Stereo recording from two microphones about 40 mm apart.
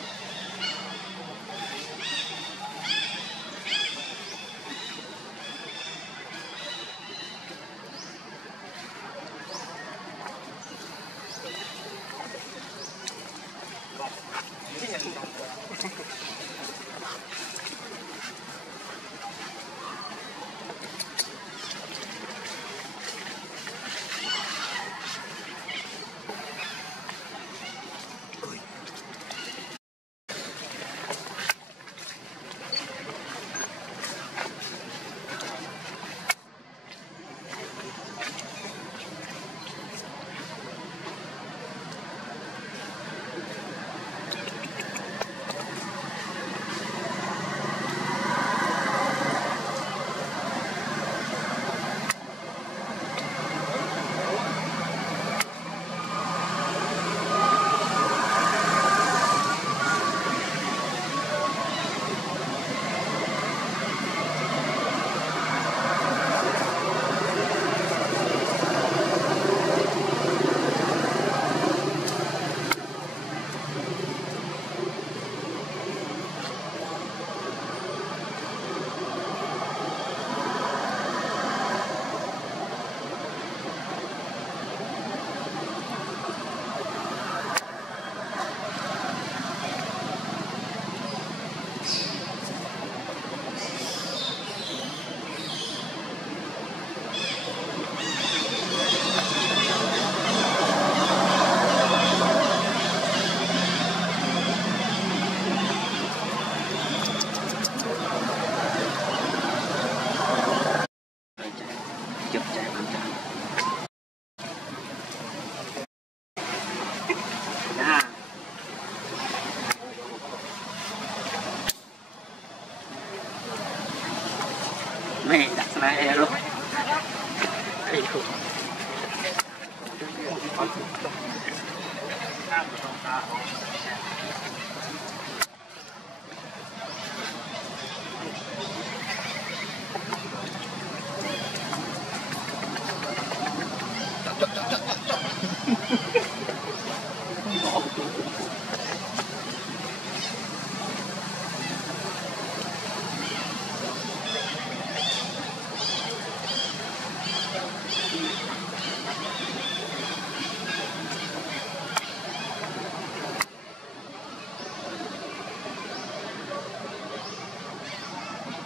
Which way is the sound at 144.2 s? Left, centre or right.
Left.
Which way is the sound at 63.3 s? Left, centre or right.
Centre.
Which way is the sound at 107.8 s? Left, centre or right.
Centre.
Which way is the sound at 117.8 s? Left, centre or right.
Right.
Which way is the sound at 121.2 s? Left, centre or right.
Centre.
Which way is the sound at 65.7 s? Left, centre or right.
Centre.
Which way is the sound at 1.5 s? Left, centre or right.
Centre.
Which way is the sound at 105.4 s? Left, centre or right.
Centre.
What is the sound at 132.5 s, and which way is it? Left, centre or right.
Speech, centre.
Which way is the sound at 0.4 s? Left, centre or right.
Centre.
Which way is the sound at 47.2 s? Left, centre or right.
Centre.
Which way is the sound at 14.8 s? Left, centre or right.
Left.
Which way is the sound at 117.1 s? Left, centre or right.
Right.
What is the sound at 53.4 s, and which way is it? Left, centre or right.
Vehicle, centre.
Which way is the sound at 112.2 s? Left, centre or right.
Centre.